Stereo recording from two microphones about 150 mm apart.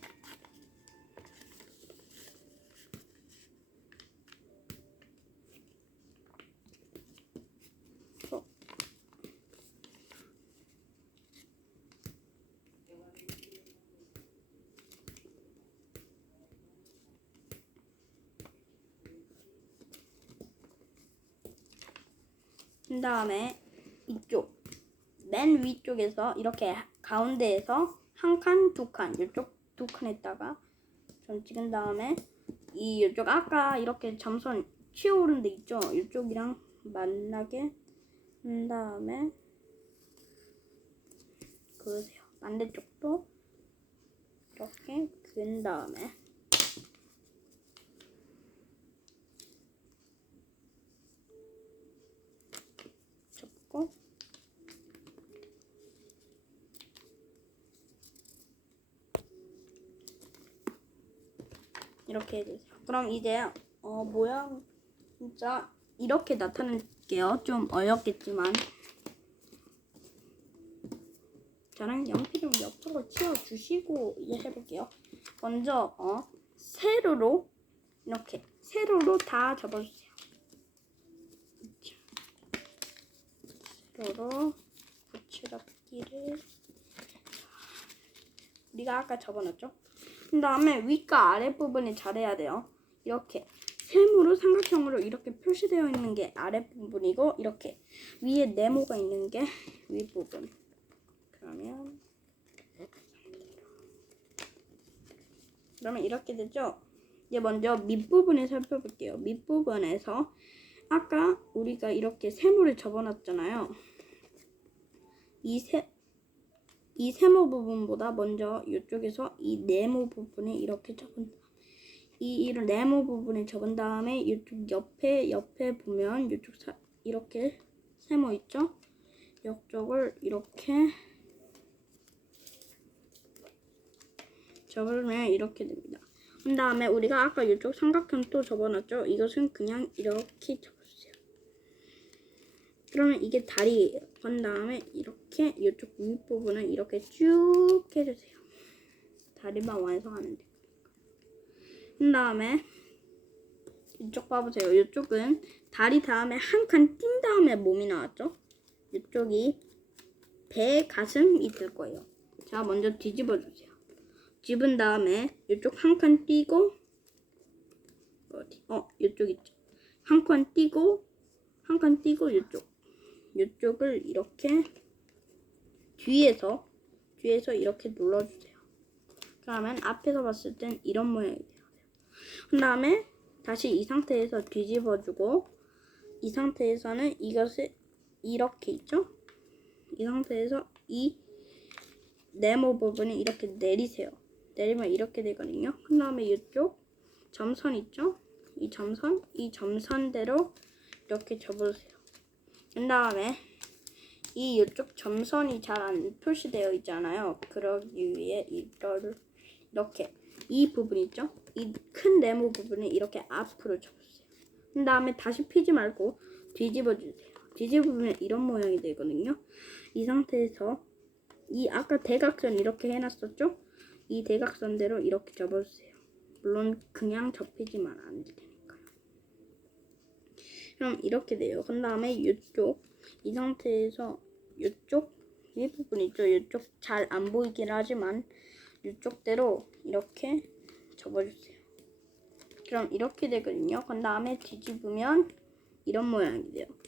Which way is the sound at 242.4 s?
5° right (ahead or behind).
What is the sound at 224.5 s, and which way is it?
Speech, 10° right (ahead or behind).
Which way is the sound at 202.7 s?
Centre (ahead or behind).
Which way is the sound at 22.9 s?
Centre (ahead or behind).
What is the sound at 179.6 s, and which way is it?
Speech, centre (ahead or behind).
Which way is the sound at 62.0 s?
Centre (ahead or behind).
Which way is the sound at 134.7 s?
Centre (ahead or behind).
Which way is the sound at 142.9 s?
Centre (ahead or behind).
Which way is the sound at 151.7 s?
5° right (ahead or behind).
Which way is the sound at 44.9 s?
5° right (ahead or behind).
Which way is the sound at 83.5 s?
Centre (ahead or behind).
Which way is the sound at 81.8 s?
5° right (ahead or behind).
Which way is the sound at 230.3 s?
5° right (ahead or behind).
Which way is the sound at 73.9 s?
Centre (ahead or behind).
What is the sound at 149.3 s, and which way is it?
Speech, 5° right (ahead or behind).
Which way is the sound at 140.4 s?
Centre (ahead or behind).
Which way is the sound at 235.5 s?
Centre (ahead or behind).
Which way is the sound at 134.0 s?
5° right (ahead or behind).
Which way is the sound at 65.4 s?
Centre (ahead or behind).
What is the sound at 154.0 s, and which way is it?
Speech, centre (ahead or behind).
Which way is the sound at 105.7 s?
Centre (ahead or behind).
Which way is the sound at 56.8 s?
5° right (ahead or behind).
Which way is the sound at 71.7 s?
5° left (ahead or behind).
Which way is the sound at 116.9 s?
Centre (ahead or behind).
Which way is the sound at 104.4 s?
Centre (ahead or behind).